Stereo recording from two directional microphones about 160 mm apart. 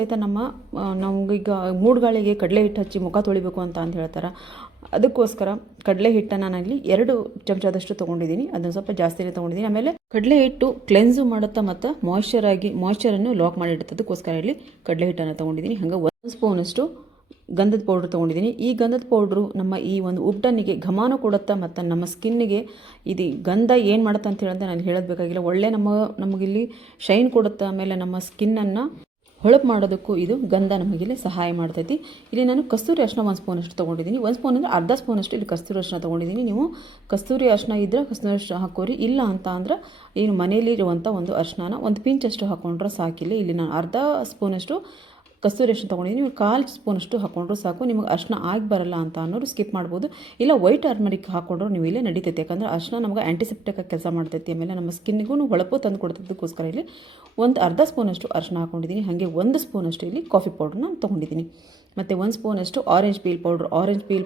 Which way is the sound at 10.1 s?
50° right (ahead or behind).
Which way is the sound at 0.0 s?
30° right (ahead or behind).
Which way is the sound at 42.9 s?
35° right (ahead or behind).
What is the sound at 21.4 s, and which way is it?
Speech, 30° right (ahead or behind).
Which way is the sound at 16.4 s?
30° right (ahead or behind).